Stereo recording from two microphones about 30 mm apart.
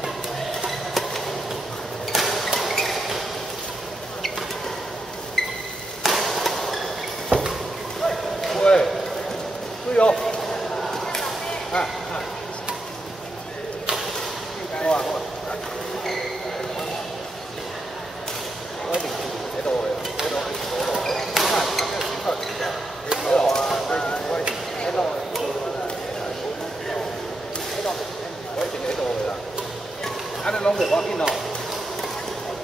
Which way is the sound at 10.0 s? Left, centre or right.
Left.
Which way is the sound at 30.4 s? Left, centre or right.
Left.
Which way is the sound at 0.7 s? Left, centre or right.
Centre.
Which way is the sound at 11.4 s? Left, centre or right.
Left.